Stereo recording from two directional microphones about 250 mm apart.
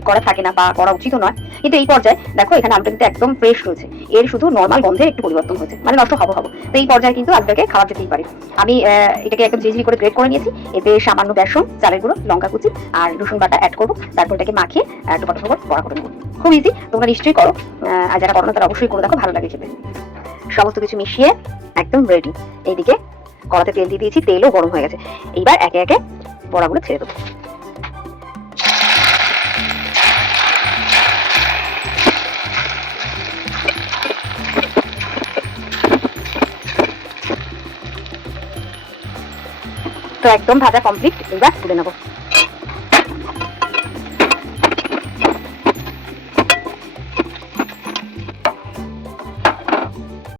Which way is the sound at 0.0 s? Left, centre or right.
Centre.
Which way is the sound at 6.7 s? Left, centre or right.
Centre.